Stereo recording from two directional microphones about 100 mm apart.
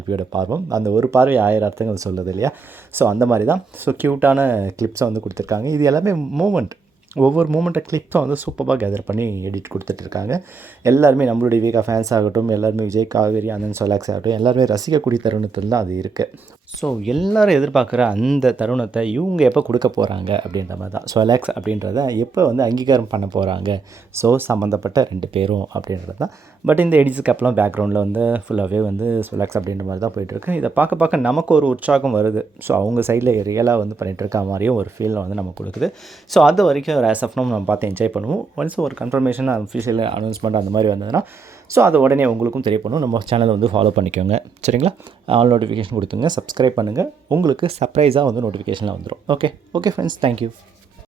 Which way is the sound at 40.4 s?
45° right (ahead or behind).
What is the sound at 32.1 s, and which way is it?
Speech, 25° right (ahead or behind).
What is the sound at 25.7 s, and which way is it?
Speech, 40° right (ahead or behind).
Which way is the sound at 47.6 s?
90° right.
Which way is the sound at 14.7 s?
40° right (ahead or behind).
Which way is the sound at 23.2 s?
60° right (ahead or behind).